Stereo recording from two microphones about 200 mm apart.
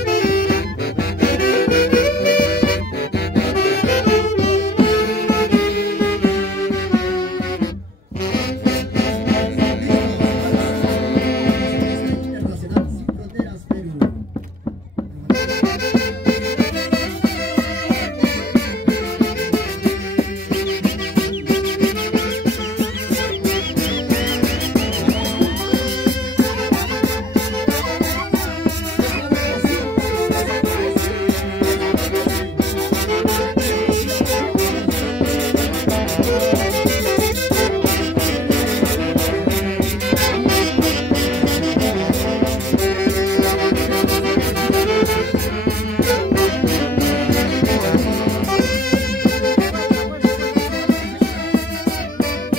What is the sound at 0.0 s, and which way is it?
Music, 50° left (ahead or behind).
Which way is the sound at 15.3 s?
55° left (ahead or behind).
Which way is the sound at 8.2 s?
55° left (ahead or behind).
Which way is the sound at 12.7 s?
20° left (ahead or behind).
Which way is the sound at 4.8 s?
50° left (ahead or behind).